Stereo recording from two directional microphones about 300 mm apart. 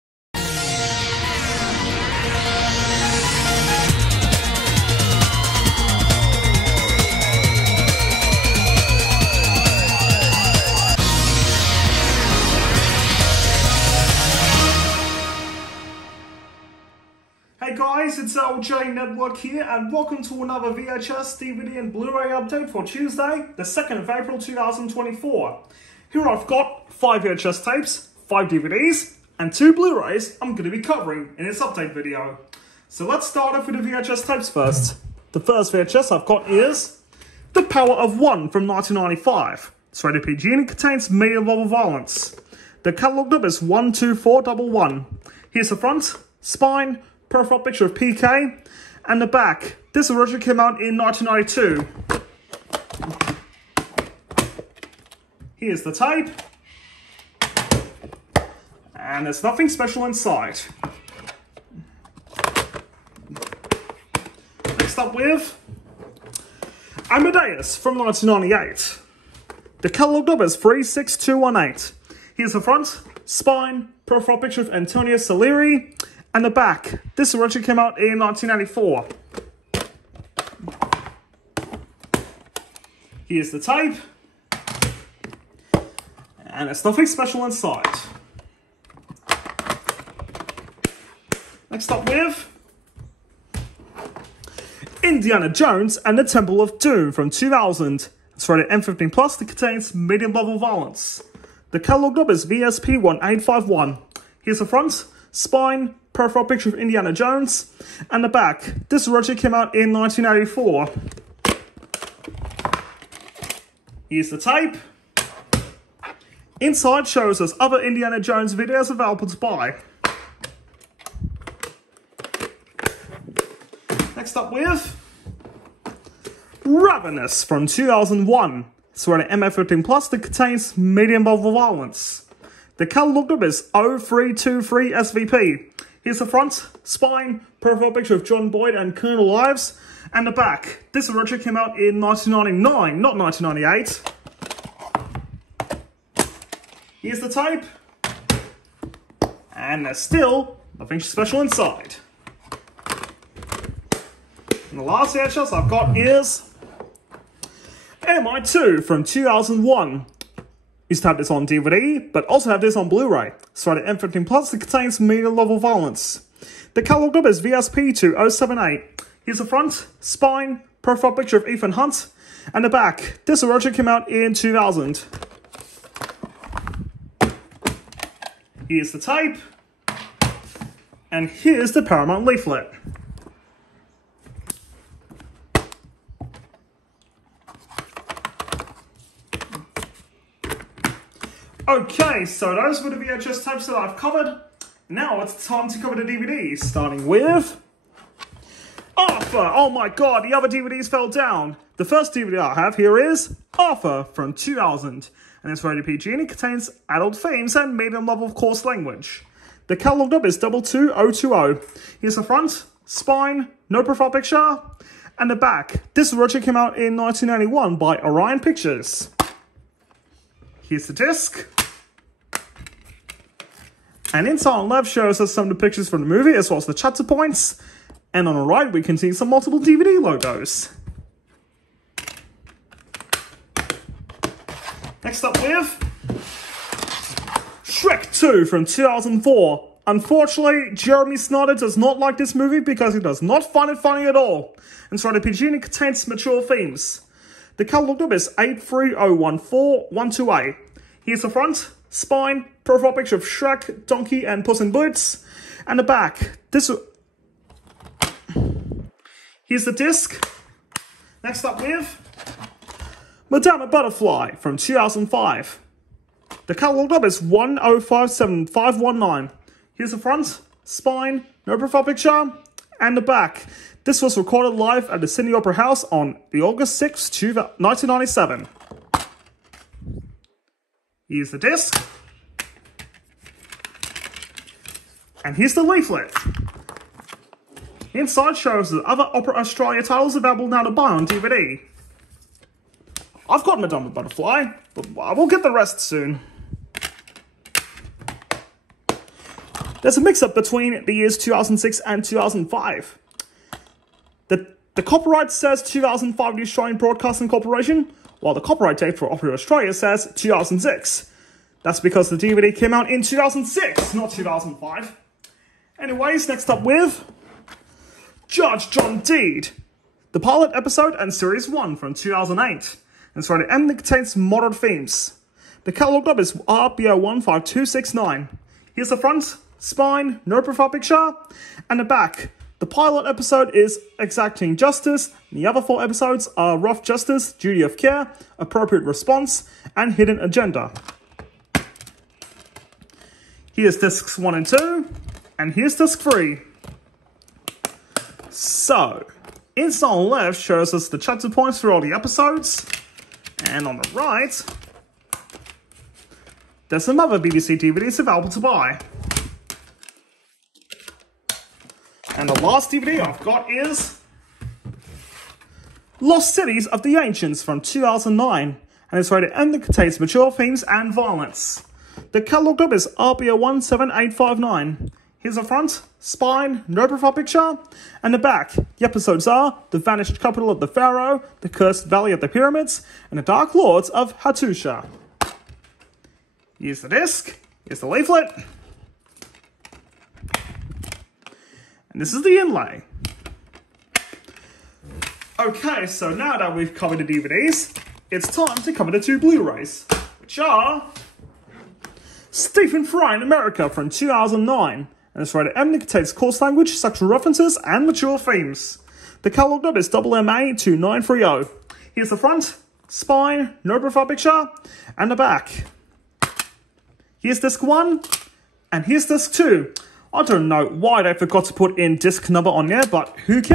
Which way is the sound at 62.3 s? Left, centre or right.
Centre.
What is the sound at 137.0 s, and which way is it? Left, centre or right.
A man's voice, right.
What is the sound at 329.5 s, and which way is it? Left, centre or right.
Speech, centre.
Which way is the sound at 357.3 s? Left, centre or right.
Centre.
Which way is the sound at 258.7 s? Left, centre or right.
Centre.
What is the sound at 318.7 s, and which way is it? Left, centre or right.
Speech, centre.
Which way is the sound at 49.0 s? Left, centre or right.
Centre.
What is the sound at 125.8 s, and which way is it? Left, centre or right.
Speech, centre.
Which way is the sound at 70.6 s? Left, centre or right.
Centre.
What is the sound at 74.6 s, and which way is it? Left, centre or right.
Speech, right.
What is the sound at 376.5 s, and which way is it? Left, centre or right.
Speech, centre.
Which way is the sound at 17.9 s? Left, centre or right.
Centre.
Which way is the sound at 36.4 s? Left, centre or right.
Centre.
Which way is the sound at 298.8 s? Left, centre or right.
Centre.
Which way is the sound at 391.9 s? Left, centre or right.
Centre.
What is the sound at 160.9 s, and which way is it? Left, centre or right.
Speech, centre.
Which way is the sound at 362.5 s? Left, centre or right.
Centre.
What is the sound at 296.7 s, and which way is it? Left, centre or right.
Typewriter, centre.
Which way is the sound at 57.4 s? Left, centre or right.
Centre.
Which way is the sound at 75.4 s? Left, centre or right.
Centre.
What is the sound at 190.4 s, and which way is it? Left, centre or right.
Speech, centre.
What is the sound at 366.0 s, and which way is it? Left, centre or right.
Speech, centre.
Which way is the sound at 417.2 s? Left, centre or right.
Centre.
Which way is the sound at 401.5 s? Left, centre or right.
Centre.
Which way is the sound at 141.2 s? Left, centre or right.
Centre.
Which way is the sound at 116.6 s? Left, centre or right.
Centre.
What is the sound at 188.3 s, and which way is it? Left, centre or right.
Computer keyboard, centre.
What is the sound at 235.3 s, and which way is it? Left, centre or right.
A woman's voice, centre.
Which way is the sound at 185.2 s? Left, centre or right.
Centre.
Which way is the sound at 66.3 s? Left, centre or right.
Centre.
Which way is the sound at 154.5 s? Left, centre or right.
Centre.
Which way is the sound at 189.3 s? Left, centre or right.
Centre.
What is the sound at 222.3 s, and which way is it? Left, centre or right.
Typewriter, centre.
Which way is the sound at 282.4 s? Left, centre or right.
Centre.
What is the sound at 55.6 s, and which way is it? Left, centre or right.
Speech, centre.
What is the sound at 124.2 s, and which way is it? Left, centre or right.
Speech, centre.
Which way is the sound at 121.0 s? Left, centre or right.
Centre.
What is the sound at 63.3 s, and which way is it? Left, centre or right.
Computer keyboard, centre.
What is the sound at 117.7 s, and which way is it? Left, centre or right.
A man's voice, centre.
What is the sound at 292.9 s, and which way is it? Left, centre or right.
A man's voice, centre.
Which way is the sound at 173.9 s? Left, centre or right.
Centre.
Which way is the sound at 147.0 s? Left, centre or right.
Centre.